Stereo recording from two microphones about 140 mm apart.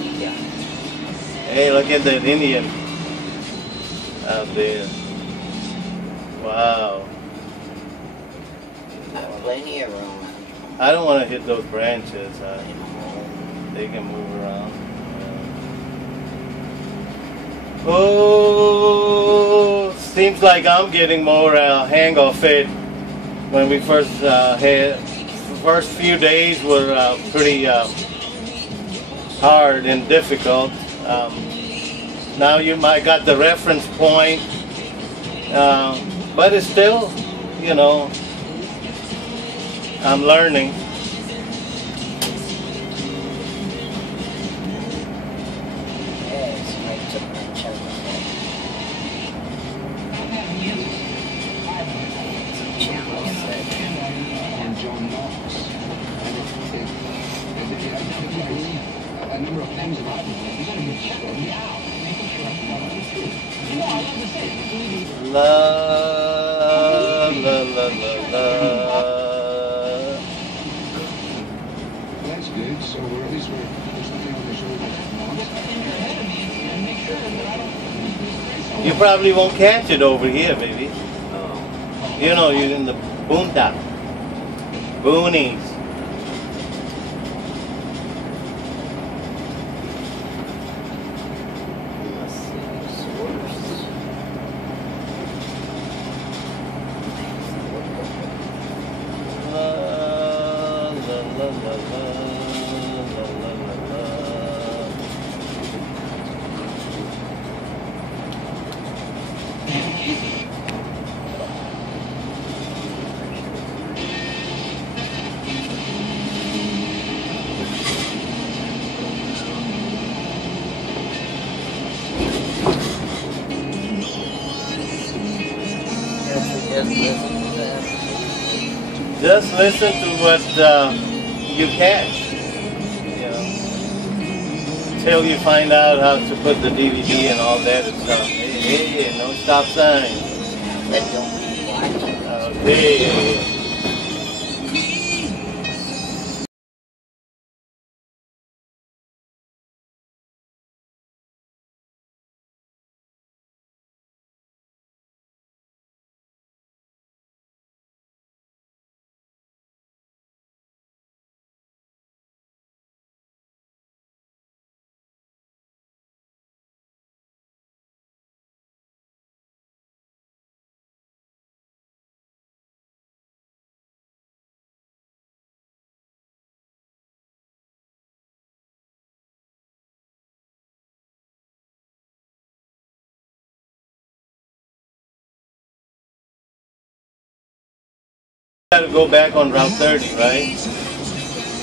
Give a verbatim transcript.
Yeah. Hey, look at that Indian out there. Wow. Got plenty of room. I don't want to hit those branches. Uh, they can move around. Yeah. Oh, seems like I'm getting more uh, hang of it. When we first uh, had, the first few days were uh, pretty uh, hard and difficult. Um, now you might got the reference point, uh, but it's still, you know, I'm learning. La la la la la. That's good. So we're at least we're there's something on the shoulders. You probably won't catch it over here, baby. Oh. You know, you're in the boondock, boonies. Just listen to what uh, you catch, you know, until you find out how to put the D V D and all that and stuff. Hey, hey, hey, no stop sign. Okay. Got to go back on Route thirty, right?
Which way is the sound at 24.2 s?
55° right (ahead or behind).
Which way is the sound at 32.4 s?
55° right (ahead or behind).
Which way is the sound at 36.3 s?
50° right (ahead or behind).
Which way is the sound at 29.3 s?
55° right (ahead or behind).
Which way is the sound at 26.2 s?
55° right (ahead or behind).